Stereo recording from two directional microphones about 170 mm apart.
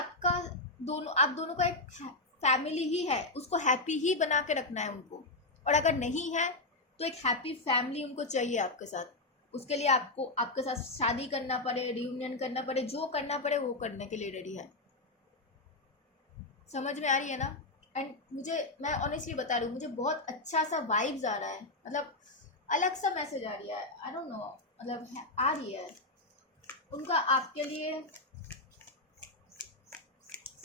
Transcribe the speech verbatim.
आपका दोनों आप दोनों का एक फैमिली ही है, उसको हैप्पी ही बना के रखना है उनको। और अगर नहीं है तो एक हैप्पी फैमिली उनको चाहिए आपके साथ। उसके लिए आपको आपके साथ शादी करना पड़े, रियूनियन करना पड़े, जो करना पड़े वो करने के लिए रेडी है। समझ में आ रही है ना? एंड मुझे मैं ऑनेस्टली बता रही हूँ, मुझे बहुत अच्छा सा वाइब्स आ रहा है, मतलब अलग सा मैसेज आ रही है, आई डोंट नो, मतलब आ रही है उनका आपके लिए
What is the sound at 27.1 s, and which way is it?
A woman's voice, 35° left (ahead or behind).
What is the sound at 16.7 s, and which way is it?
A woman's voice, 40° left (ahead or behind).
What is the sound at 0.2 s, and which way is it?
A woman's voice, 40° left (ahead or behind).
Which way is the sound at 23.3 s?
35° left (ahead or behind).